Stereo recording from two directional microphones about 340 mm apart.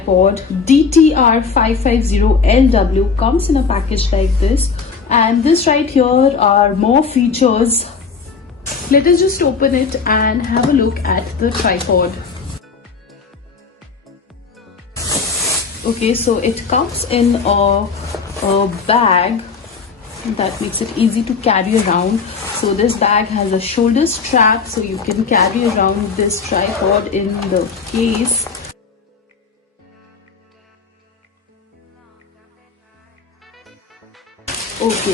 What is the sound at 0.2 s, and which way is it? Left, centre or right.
A woman's voice, centre.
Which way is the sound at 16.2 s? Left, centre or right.
Centre.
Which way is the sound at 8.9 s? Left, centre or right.
Left.